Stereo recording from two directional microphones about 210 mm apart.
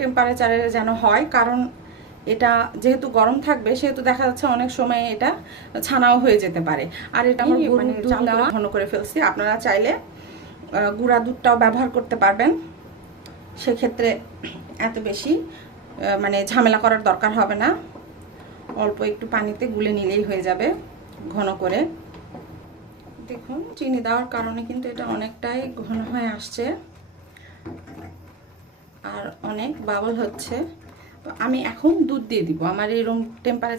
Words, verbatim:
টেম্পারেচারে যেন হয়, কারণ এটা যেহেতু গরম থাকবে সেহেতু দেখা যাচ্ছে অনেক সময় এটা ছানাও হয়ে যেতে পারে। আর এটা আমি মানে ঘন করে ফেলছি, আপনারা চাইলে গুঁড়া দুধটাও ব্যবহার করতে পারবেন, সেক্ষেত্রে এত বেশি মানে ঝামেলা করার দরকার হবে না, অল্প একটু পানিতে গুলে নিলেই হয়ে যাবে ঘন করে। দেখুন চিনি দেওয়ার কারণে কিন্তু এটা অনেকটাই ঘন হয়ে আসছে আর অনেক বাবল হচ্ছে। তো আমি এখন দুধ দিয়ে দিব, আমার এই রুম টেম্পারেচার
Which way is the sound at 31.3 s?
50° right (ahead or behind).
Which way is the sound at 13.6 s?
45° right (ahead or behind).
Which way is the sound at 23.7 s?
50° right (ahead or behind).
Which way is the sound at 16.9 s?
50° right (ahead or behind).